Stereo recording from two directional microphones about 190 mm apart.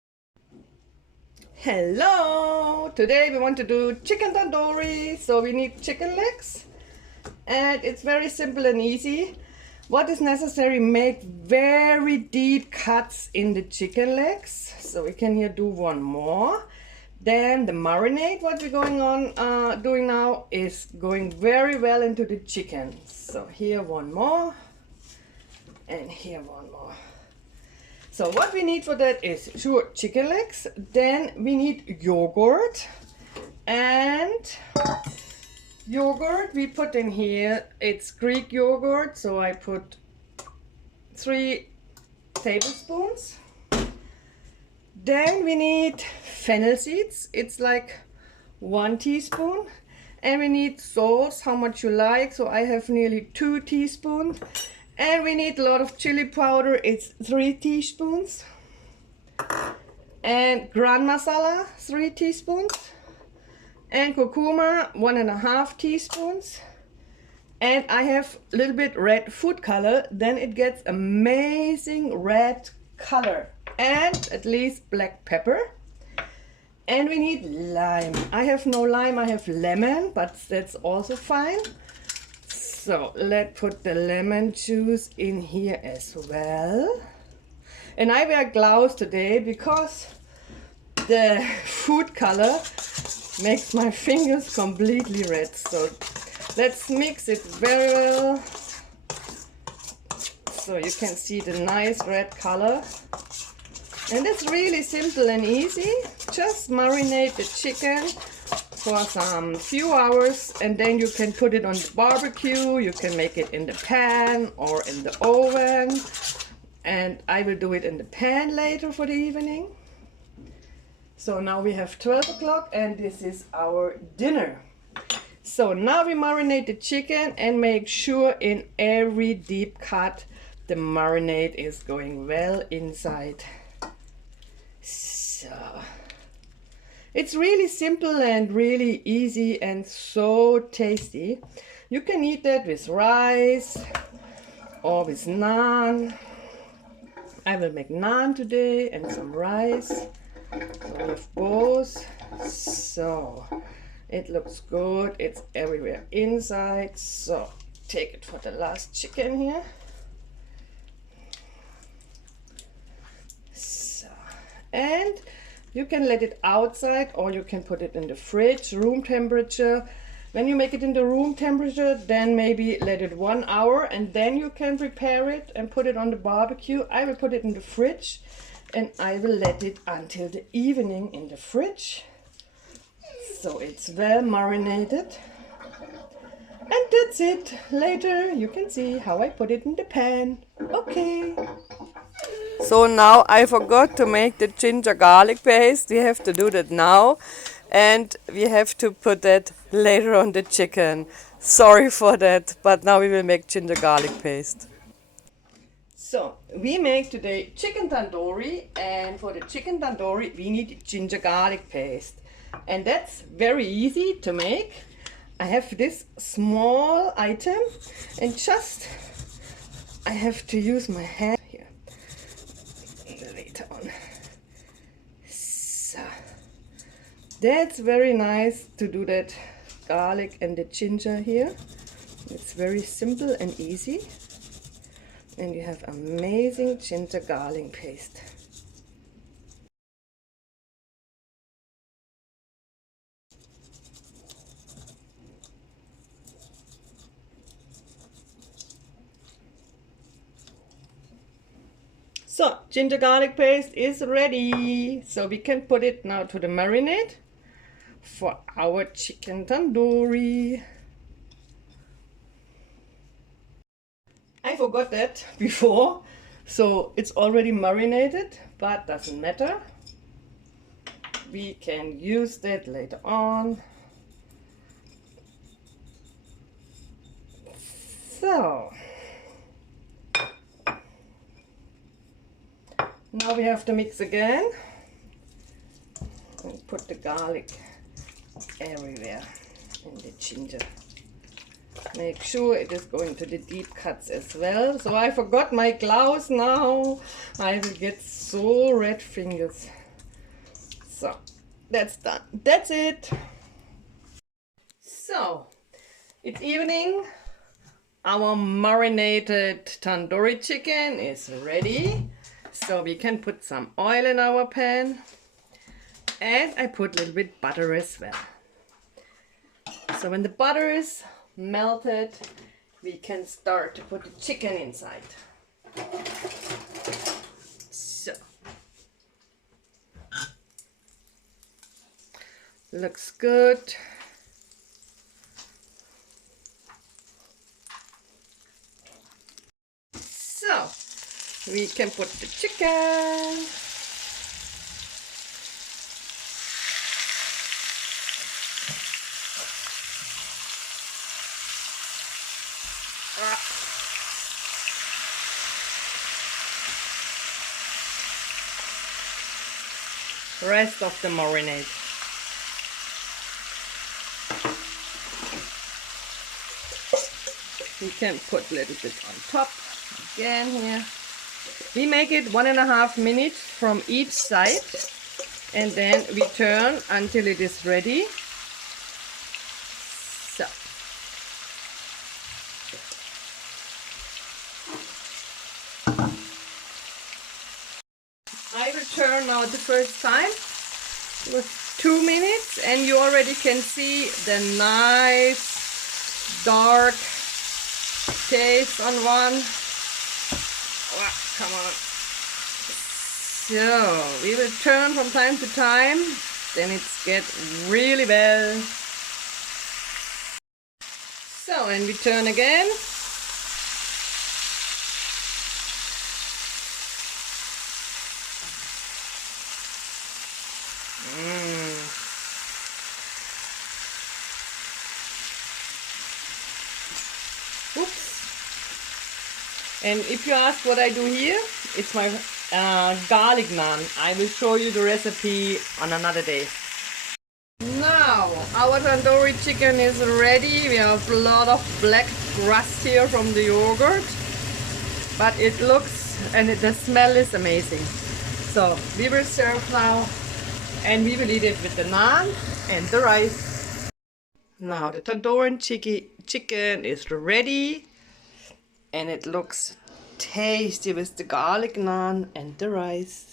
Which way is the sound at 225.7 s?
50° right (ahead or behind).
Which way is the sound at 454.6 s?
Centre (ahead or behind).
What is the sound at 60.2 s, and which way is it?
Speech, 40° right (ahead or behind).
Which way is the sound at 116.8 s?
50° right (ahead or behind).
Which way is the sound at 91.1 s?
45° right (ahead or behind).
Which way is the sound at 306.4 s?
65° right (ahead or behind).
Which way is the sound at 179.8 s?
40° right (ahead or behind).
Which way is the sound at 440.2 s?
65° right (ahead or behind).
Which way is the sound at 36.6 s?
55° right (ahead or behind).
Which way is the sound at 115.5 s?
50° right (ahead or behind).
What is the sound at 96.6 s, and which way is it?
Speech, 50° right (ahead or behind).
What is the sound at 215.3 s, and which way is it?
Speech, 50° right (ahead or behind).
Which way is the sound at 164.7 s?
50° right (ahead or behind).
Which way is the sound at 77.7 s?
50° right (ahead or behind).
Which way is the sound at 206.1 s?
40° right (ahead or behind).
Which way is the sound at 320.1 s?
60° right (ahead or behind).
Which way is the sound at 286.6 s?
40° right (ahead or behind).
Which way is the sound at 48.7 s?
45° right (ahead or behind).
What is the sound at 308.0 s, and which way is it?
Speech, 55° right (ahead or behind).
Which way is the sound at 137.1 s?
45° right (ahead or behind).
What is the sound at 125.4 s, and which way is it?
Speech, 40° right (ahead or behind).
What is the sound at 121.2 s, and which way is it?
Speech, 45° right (ahead or behind).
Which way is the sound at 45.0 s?
50° right (ahead or behind).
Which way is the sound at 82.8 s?
50° right (ahead or behind).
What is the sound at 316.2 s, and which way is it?
Speech, 55° right (ahead or behind).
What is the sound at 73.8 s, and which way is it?
Speech, 40° right (ahead or behind).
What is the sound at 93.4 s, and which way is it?
Speech, 45° right (ahead or behind).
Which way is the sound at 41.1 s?
50° right (ahead or behind).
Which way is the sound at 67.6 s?
45° right (ahead or behind).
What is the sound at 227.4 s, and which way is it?
Speech, 50° right (ahead or behind).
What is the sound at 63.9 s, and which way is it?
Speech, 50° right (ahead or behind).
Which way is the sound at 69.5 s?
45° right (ahead or behind).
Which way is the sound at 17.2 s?
50° right (ahead or behind).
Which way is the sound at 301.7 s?
40° right (ahead or behind).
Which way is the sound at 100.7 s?
45° right (ahead or behind).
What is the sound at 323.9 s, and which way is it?
Speech, 70° right (ahead or behind).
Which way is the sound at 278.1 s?
45° right (ahead or behind).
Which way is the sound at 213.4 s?
40° right (ahead or behind).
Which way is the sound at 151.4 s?
50° right (ahead or behind).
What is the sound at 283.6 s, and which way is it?
Speech, 50° right (ahead or behind).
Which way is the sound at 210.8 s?
50° right (ahead or behind).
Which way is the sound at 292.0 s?
45° right (ahead or behind).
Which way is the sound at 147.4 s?
50° right (ahead or behind).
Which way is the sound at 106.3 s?
45° right (ahead or behind).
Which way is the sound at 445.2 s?
65° right (ahead or behind).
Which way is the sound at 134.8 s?
45° right (ahead or behind).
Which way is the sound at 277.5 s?
45° right (ahead or behind).